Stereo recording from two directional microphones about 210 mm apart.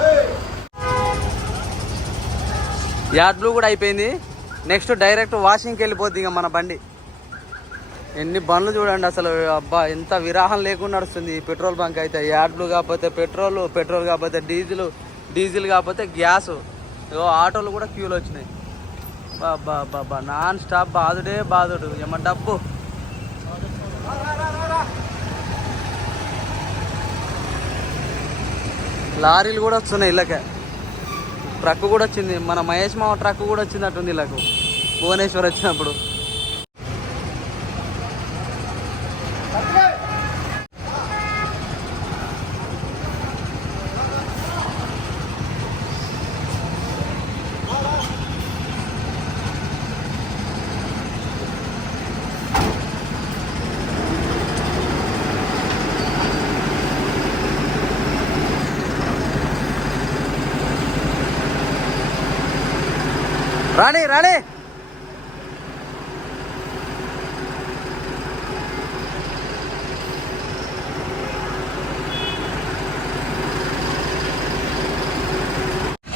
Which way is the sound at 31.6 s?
10° right (ahead or behind).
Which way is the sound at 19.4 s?
10° right (ahead or behind).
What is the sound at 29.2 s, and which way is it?
Speech, 20° right (ahead or behind).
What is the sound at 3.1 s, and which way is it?
Speech, 5° right (ahead or behind).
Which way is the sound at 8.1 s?
15° right (ahead or behind).